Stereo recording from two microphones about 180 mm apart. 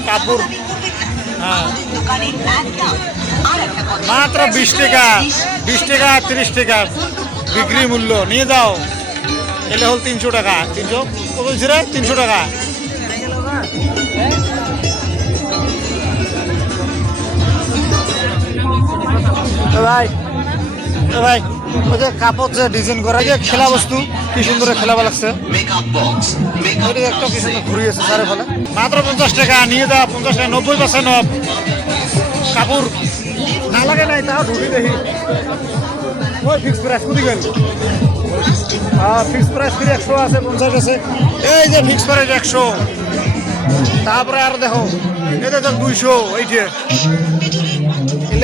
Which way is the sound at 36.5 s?
15° left (ahead or behind).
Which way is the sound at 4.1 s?
10° left (ahead or behind).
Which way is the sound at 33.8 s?
10° left (ahead or behind).